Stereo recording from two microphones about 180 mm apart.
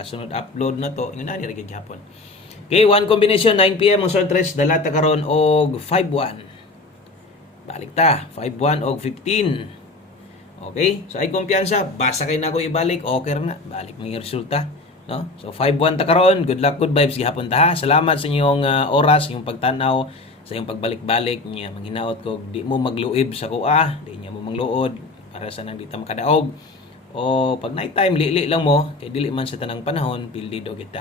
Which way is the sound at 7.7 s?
35° left (ahead or behind).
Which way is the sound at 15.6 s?
30° left (ahead or behind).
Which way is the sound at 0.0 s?
30° left (ahead or behind).